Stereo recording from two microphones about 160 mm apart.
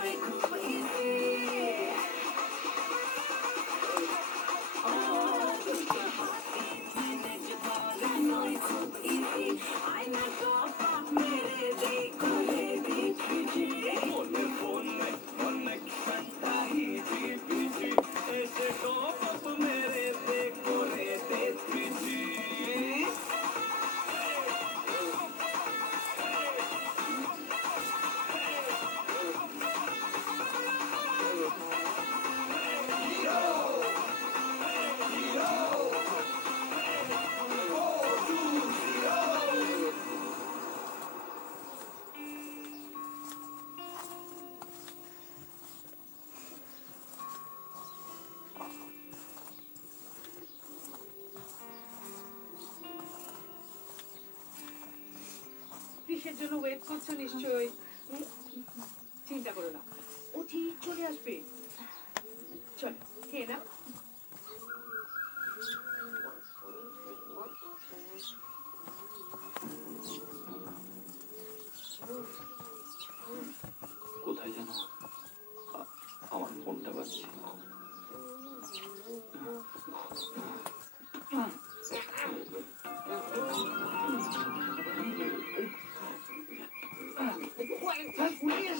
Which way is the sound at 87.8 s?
55° right (ahead or behind).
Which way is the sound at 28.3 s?
55° right (ahead or behind).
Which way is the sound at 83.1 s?
50° right (ahead or behind).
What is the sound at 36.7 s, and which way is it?
Music, 55° right (ahead or behind).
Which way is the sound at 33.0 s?
60° right (ahead or behind).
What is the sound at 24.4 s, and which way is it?
Music, 55° right (ahead or behind).